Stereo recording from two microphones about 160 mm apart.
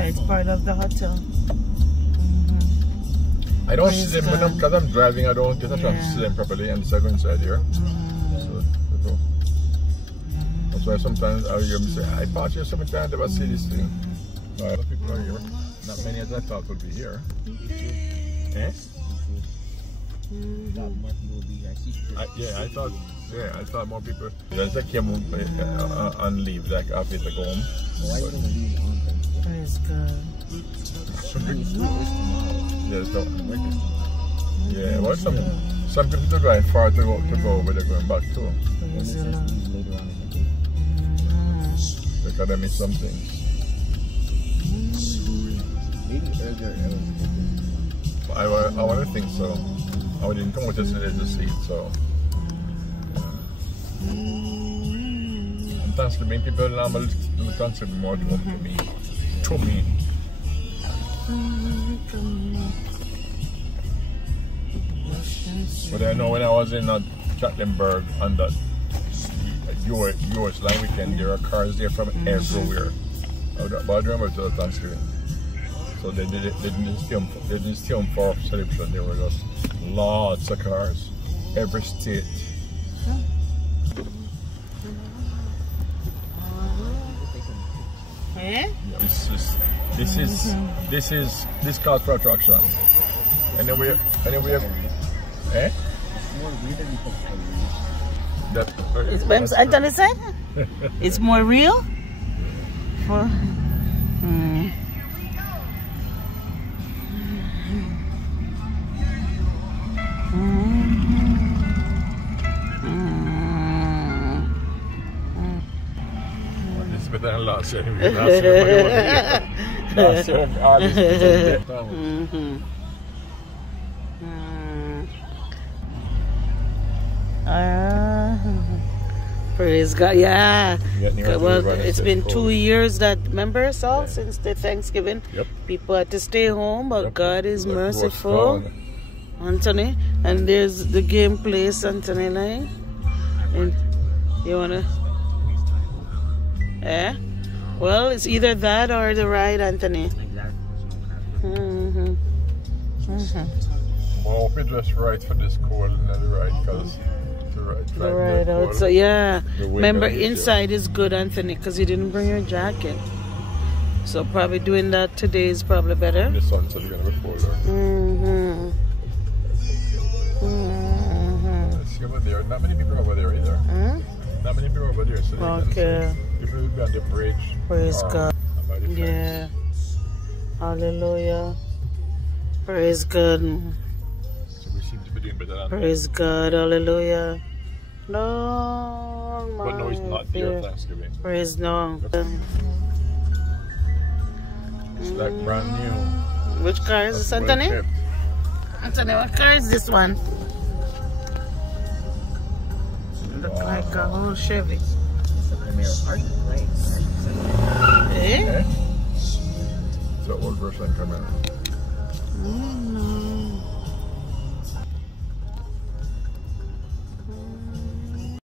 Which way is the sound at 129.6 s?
10° right (ahead or behind).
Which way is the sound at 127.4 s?
15° right (ahead or behind).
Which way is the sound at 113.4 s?
5° right (ahead or behind).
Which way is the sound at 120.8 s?
Centre (ahead or behind).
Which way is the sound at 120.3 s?
60° right (ahead or behind).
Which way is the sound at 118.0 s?
10° right (ahead or behind).